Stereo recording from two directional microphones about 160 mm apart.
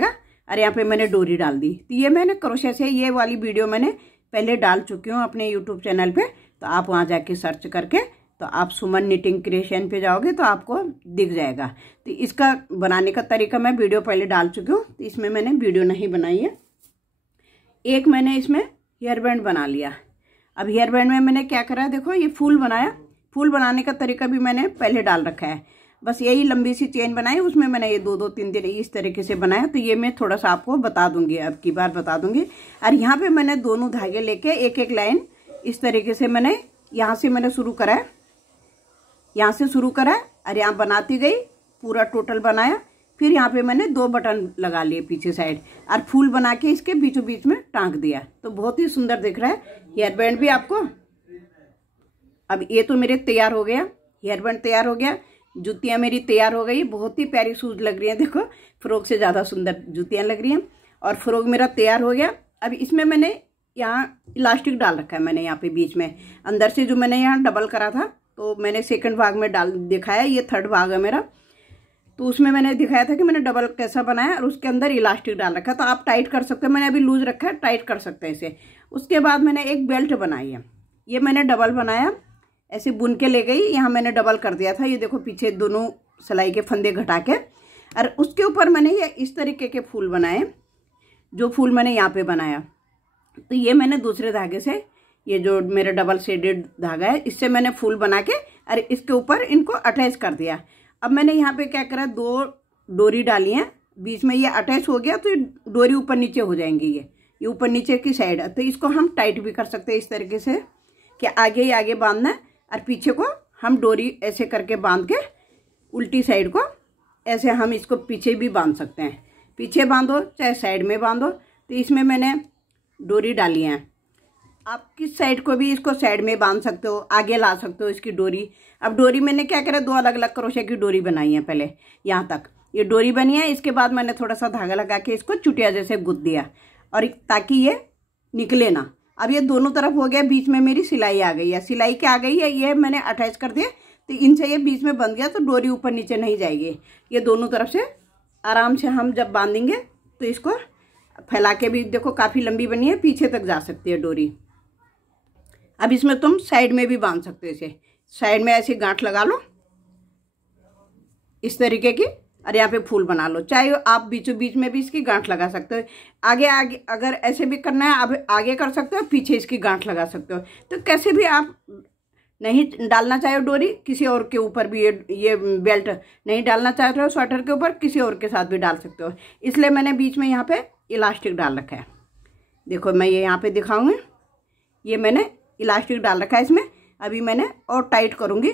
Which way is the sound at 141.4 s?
15° left (ahead or behind).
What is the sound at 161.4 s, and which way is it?
A woman's voice, 5° left (ahead or behind).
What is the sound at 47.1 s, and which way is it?
Speech, 20° left (ahead or behind).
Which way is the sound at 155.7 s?
5° right (ahead or behind).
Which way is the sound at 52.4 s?
10° left (ahead or behind).